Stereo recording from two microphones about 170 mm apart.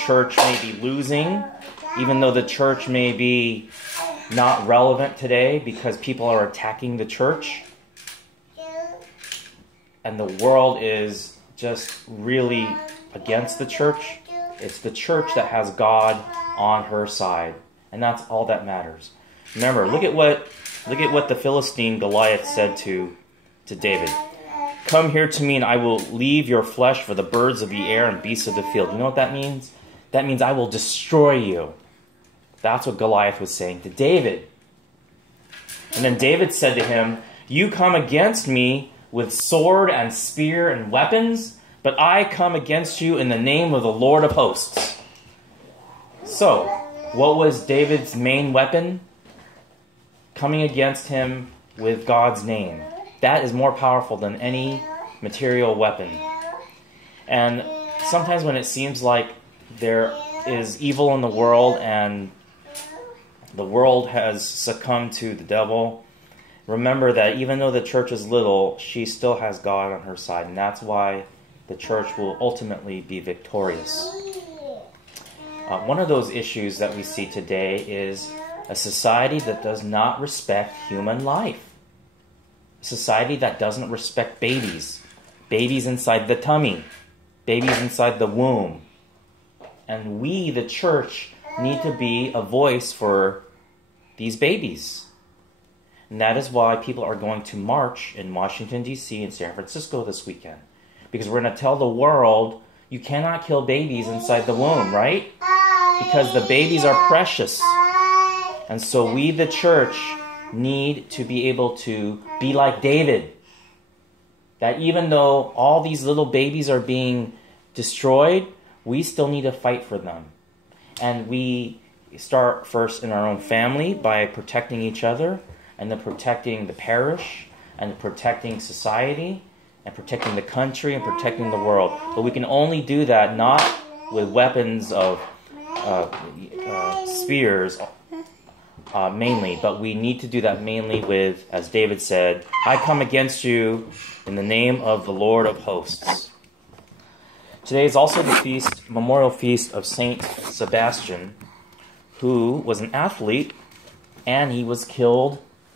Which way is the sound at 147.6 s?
35° left (ahead or behind).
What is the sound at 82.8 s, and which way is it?
Speech, 50° left (ahead or behind).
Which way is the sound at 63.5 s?
50° left (ahead or behind).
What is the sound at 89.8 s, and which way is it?
Speech, 50° left (ahead or behind).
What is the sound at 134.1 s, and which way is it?
Speech, 45° left (ahead or behind).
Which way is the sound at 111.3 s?
45° left (ahead or behind).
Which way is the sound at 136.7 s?
45° left (ahead or behind).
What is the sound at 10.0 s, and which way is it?
Speech, 45° left (ahead or behind).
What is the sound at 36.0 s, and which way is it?
Speech, 45° left (ahead or behind).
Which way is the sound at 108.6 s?
45° left (ahead or behind).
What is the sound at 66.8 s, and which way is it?
Speech, 50° left (ahead or behind).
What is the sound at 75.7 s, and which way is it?
Speech, 45° left (ahead or behind).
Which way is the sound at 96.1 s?
45° left (ahead or behind).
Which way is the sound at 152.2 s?
45° left (ahead or behind).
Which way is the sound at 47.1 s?
50° left (ahead or behind).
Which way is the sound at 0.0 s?
45° left (ahead or behind).